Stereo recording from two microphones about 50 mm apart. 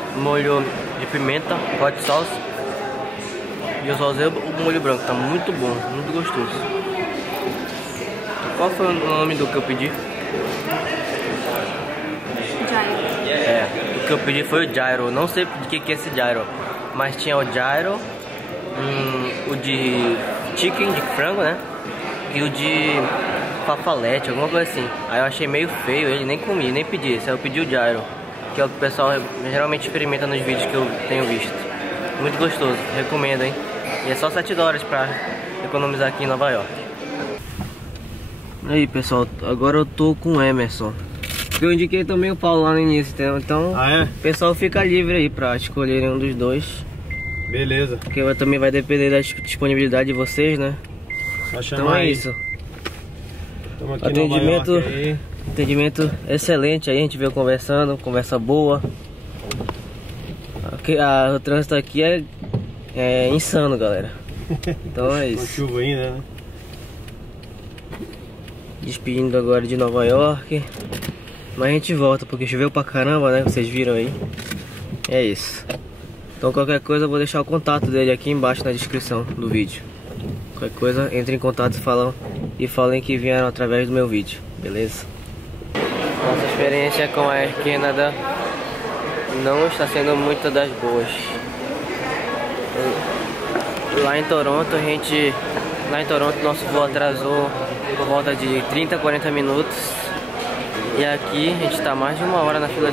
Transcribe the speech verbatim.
Molho de pimenta, hot sauce. E eu só usei o molho branco, tá muito bom, muito gostoso. Qual foi o nome do que eu pedi? Gyro. É, o que eu pedi foi o gyro. Não sei de que que é esse gyro, mas tinha o gyro, hum, o de chicken, de frango, né? E o de fafalete, alguma coisa assim. Aí eu achei meio feio ele, nem comi, nem pedi. Aí eu pedi o gyro, que é o que o pessoal geralmente experimenta nos vídeos que eu tenho visto. Muito gostoso, recomendo, hein? E é só sete dólares pra economizar aqui em Nova York. Aí pessoal, agora eu tô com o Emerson. Eu indiquei também o Paulo lá no início, então ah, é? O pessoal fica livre aí pra escolherem um dos dois. Beleza. Porque também vai depender da disponibilidade de vocês, né? Então é aí. Isso. Aqui atendimento, aí. Atendimento excelente aí, a gente veio conversando, conversa boa. Aqui, a, o trânsito aqui é, é insano, galera. Então é isso. Com chuva ainda, né? Despedindo agora de Nova York. Mas a gente volta porque choveu pra caramba, né? Vocês viram aí. É isso. Então qualquer coisa eu vou deixar o contato dele aqui embaixo na descrição do vídeo. Qualquer coisa, entre em contato e falam, e falem que vieram através do meu vídeo, beleza? Nossa experiência com a Air Canada não está sendo muito das boas. Lá em Toronto, a gente... Lá em Toronto nosso voo atrasou por volta de trinta, quarenta minutos. E aqui a gente está mais de uma hora na fila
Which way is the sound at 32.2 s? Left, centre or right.
Centre.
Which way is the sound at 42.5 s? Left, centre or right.
Centre.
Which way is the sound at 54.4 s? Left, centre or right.
Left.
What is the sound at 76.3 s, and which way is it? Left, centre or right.
Speech, left.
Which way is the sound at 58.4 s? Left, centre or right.
Left.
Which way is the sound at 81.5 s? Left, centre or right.
Centre.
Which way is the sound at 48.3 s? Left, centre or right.
Centre.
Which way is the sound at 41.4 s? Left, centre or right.
Centre.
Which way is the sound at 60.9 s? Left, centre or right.
Left.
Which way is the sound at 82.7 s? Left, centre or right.
Centre.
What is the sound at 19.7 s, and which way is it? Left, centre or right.
Speech, left.